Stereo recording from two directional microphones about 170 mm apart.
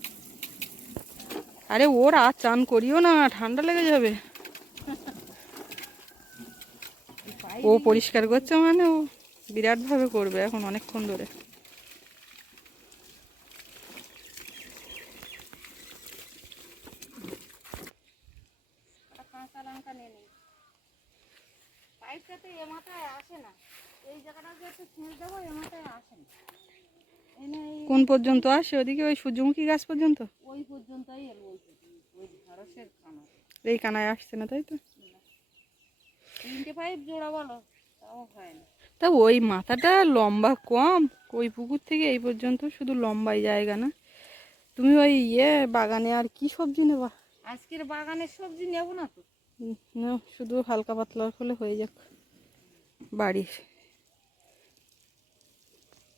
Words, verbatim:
আরে ওর আর চান করিও না, ঠান্ডা লেগে যাবে। ও পরিষ্কার করছে মানে ও বিরাট ভাবে করবে এখন অনেকক্ষণ ধরে। কাঁচা লঙ্কা নিয়ে নেই, পাইপটাতে এ মাথায় আসে না, এই জায়গাটা একটু ছেঁচ দেবো, এ মাথায় আসে না। কোন পর্যন্ত আসে? ওদিকে ওই সূর্যমুখী গাছ পর্যন্ত, ওই পর্যন্তই এলো, ওই ঢাড়সের কানা, এই কানায় আসছে না তাই তো? তিনটে পাইপ জোড়া বলো তাও হয় না। তা ওই মাথাটা লম্বা কম, ওই পুকুর থেকে এই পর্যন্ত শুধু লম্বাই জায়গা না। তুমি ওই ইয়ে বাগানে আর কি সবজি নেবা? আজকের বাগানের সবজি নেব না তো, না শুধু হালকা পাতলা হলে হয়ে যাক বাড়ির।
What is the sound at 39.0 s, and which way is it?
Speech, 5° left (ahead or behind).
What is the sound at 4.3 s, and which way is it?
Pigeon, 55° left (ahead or behind).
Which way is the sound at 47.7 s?
5° left (ahead or behind).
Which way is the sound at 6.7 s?
55° left (ahead or behind).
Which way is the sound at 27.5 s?
15° left (ahead or behind).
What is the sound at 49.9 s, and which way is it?
Speech, 25° left (ahead or behind).